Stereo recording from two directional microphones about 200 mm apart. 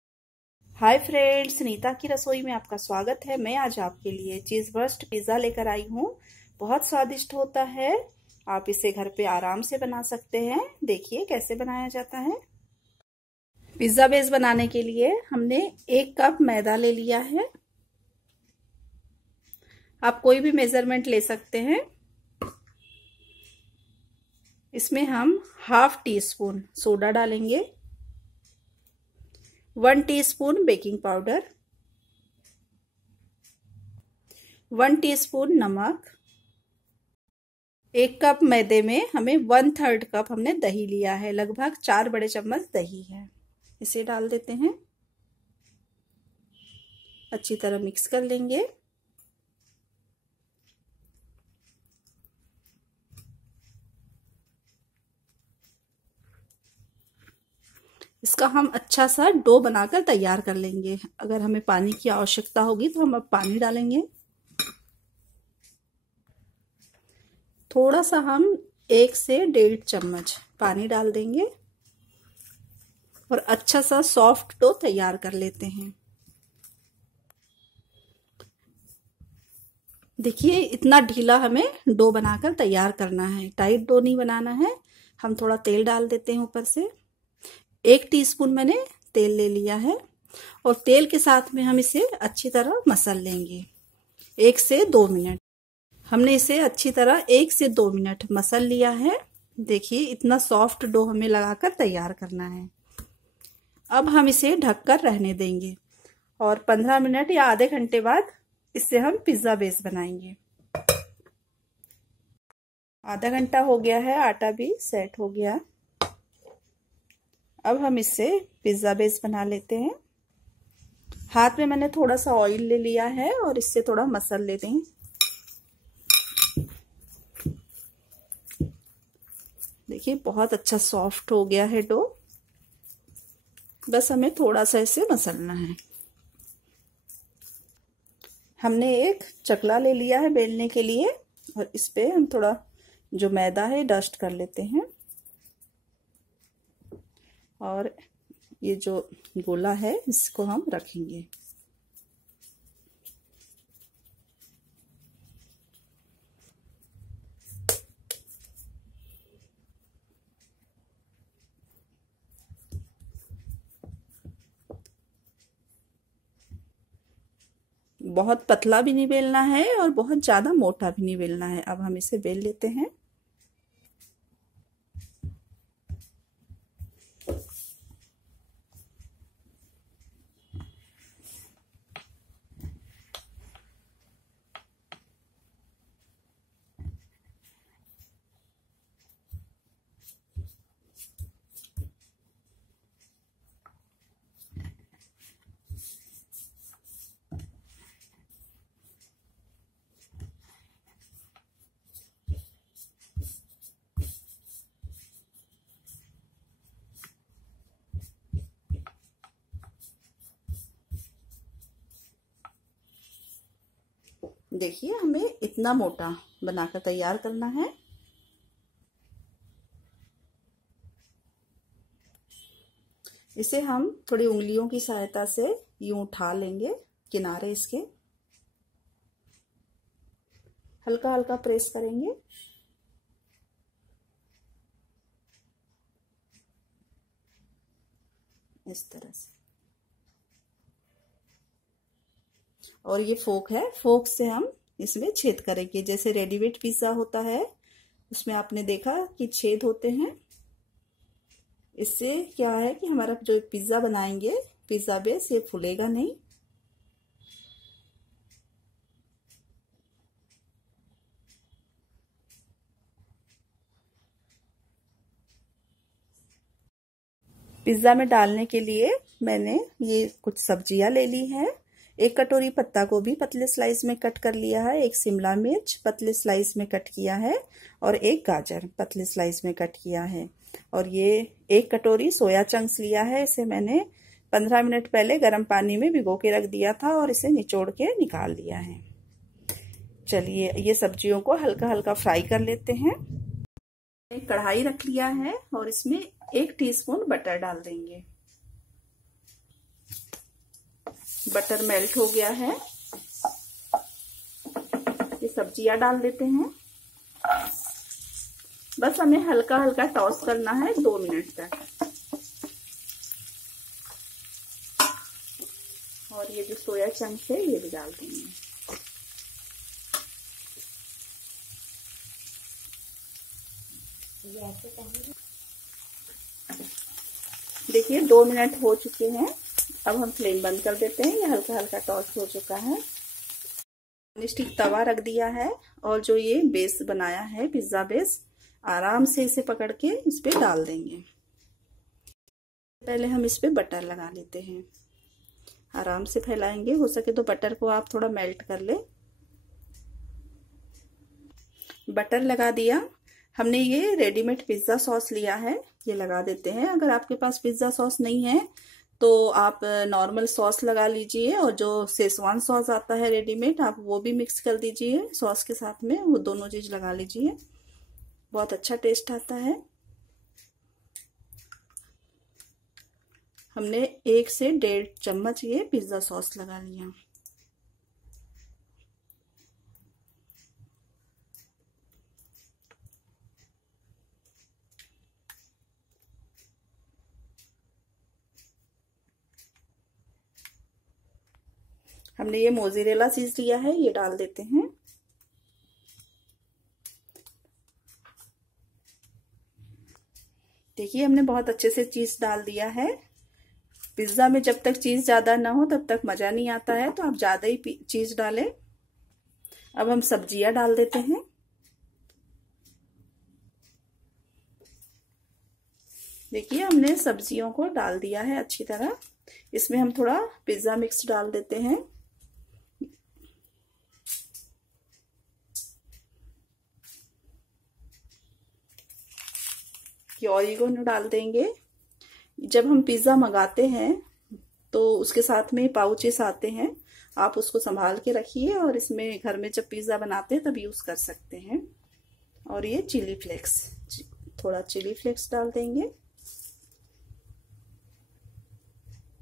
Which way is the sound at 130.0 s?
30° right (ahead or behind).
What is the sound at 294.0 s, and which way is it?
Speech, 10° left (ahead or behind).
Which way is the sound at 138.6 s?
20° right (ahead or behind).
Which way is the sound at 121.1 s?
Centre (ahead or behind).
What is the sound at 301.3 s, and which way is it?
Speech, centre (ahead or behind).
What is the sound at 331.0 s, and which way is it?
Speech, centre (ahead or behind).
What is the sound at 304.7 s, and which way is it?
Music, 10° right (ahead or behind).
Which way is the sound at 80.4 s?
30° right (ahead or behind).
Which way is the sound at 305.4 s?
5° left (ahead or behind).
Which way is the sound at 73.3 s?
25° right (ahead or behind).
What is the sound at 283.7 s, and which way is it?
A woman's voice, 10° right (ahead or behind).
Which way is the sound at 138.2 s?
5° left (ahead or behind).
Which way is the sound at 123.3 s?
20° right (ahead or behind).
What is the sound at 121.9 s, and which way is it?
A woman's voice, 15° right (ahead or behind).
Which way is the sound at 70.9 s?
25° right (ahead or behind).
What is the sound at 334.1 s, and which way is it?
Speech, centre (ahead or behind).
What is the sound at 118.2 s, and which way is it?
Speech, centre (ahead or behind).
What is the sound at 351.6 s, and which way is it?
Speech, centre (ahead or behind).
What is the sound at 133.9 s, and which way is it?
A woman's voice, 30° right (ahead or behind).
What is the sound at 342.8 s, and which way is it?
Speech, 20° right (ahead or behind).